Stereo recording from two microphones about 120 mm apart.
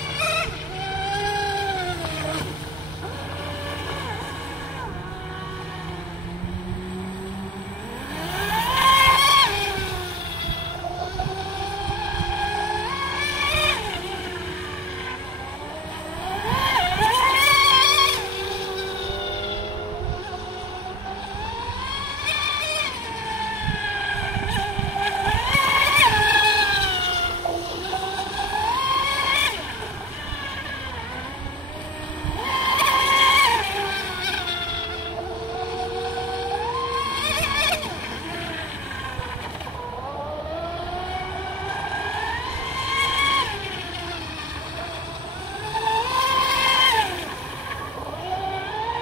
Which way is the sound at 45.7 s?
45° right (ahead or behind).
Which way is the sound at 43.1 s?
10° right (ahead or behind).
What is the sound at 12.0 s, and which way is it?
Vehicle, 30° right (ahead or behind).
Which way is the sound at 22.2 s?
35° right (ahead or behind).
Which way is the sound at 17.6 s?
35° right (ahead or behind).